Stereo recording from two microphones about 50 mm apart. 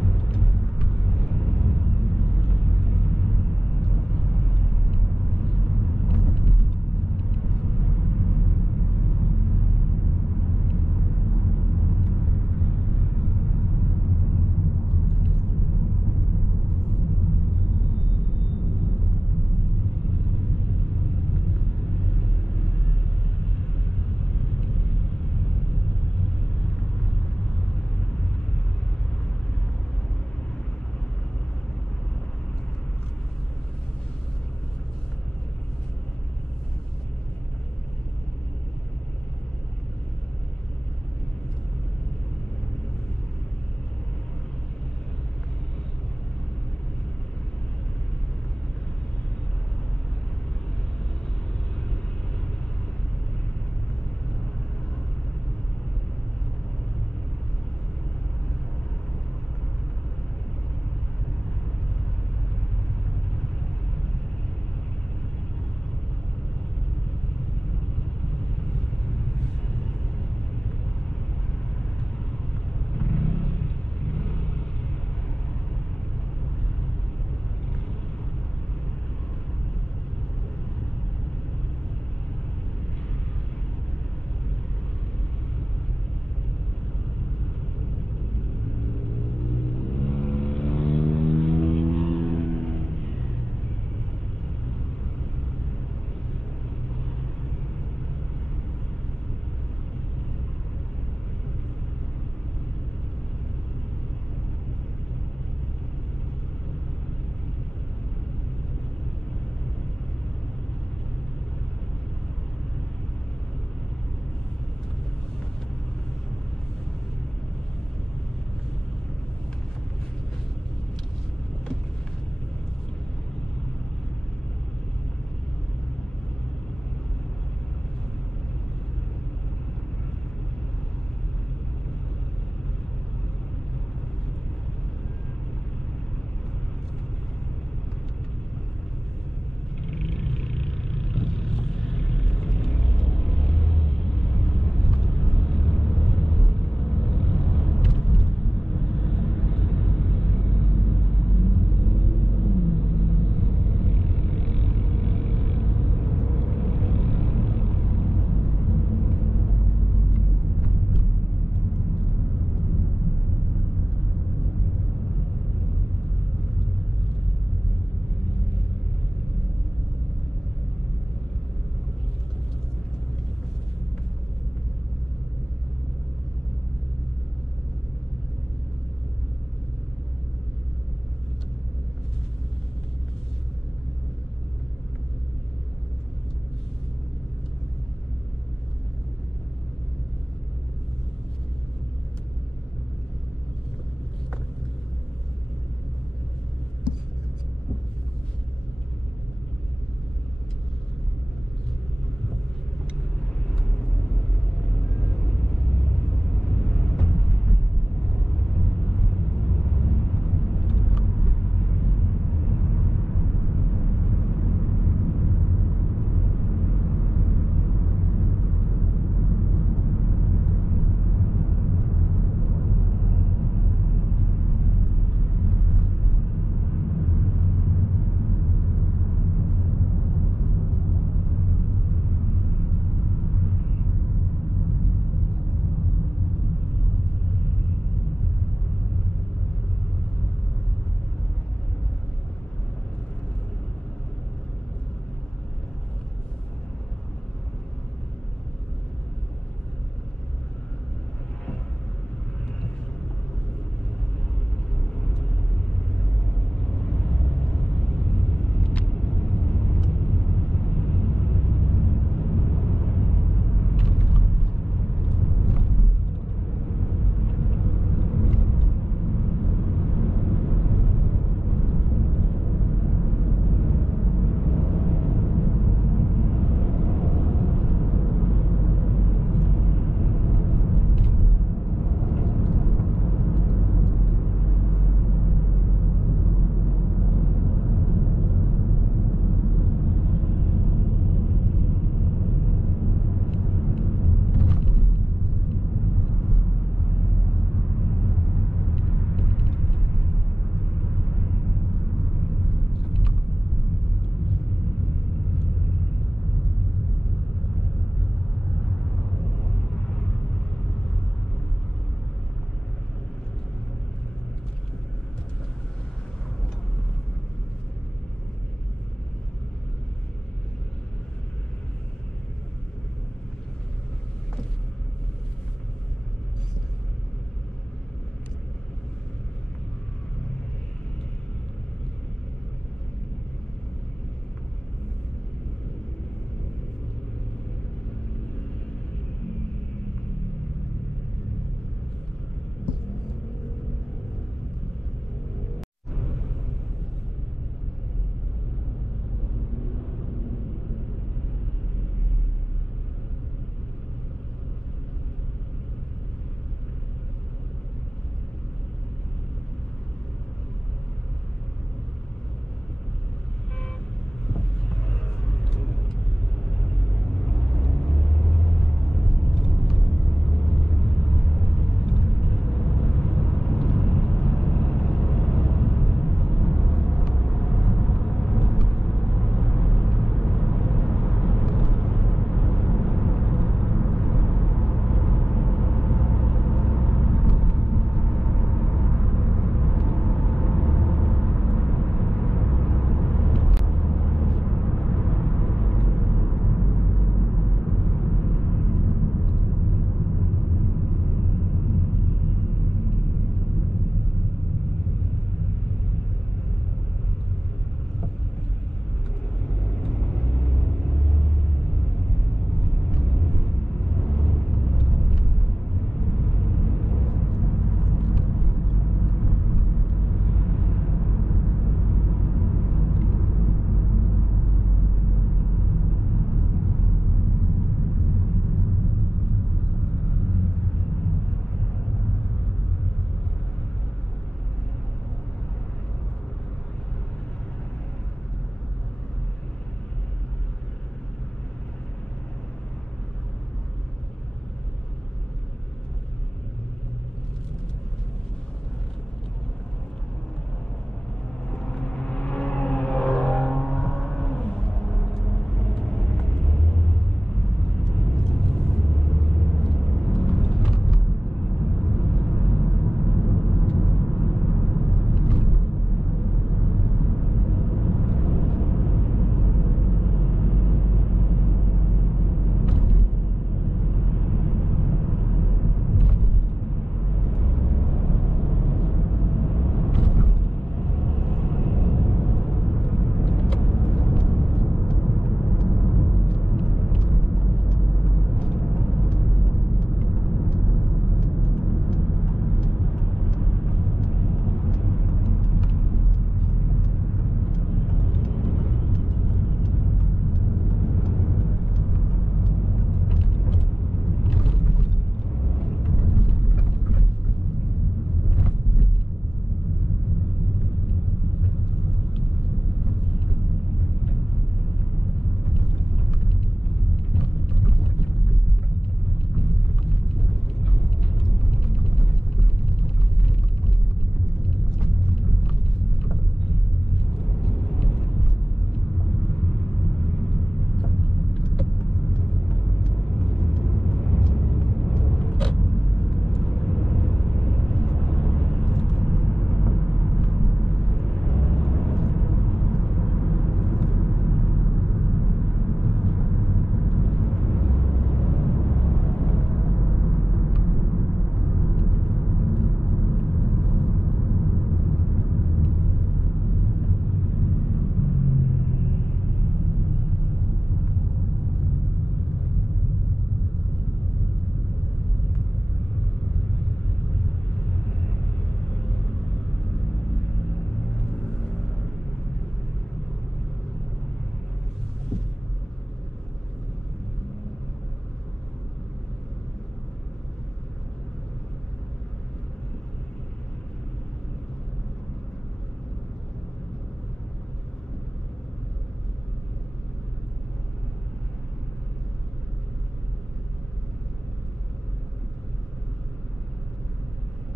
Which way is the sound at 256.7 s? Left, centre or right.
Centre.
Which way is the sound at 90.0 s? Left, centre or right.
Left.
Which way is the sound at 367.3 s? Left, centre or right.
Centre.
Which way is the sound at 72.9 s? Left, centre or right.
Left.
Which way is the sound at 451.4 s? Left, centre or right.
Centre.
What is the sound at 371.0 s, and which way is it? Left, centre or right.
Vehicle, centre.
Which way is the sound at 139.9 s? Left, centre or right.
Centre.